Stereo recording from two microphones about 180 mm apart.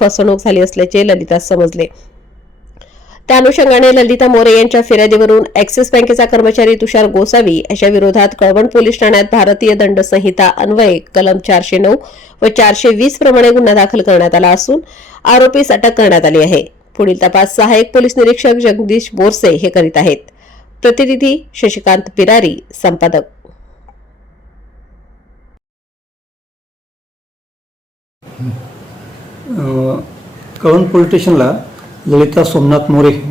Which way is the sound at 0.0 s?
35° left (ahead or behind).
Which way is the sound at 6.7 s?
40° left (ahead or behind).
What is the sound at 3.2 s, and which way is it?
Speech, 40° left (ahead or behind).